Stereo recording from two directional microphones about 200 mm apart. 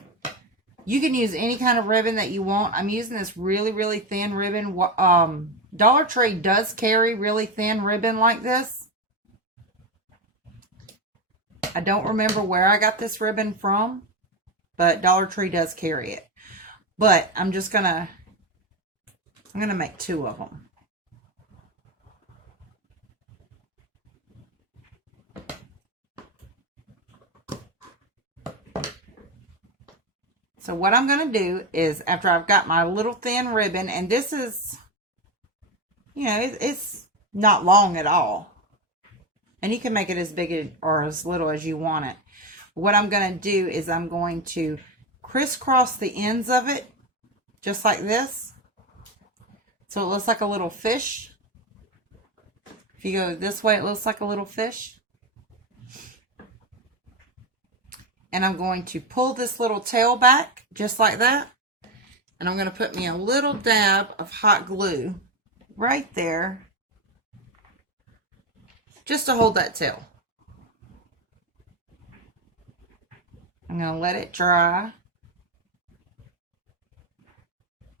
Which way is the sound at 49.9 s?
45° right (ahead or behind).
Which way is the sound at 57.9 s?
45° right (ahead or behind).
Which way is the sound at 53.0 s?
45° right (ahead or behind).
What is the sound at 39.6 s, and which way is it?
A woman's voice, 45° right (ahead or behind).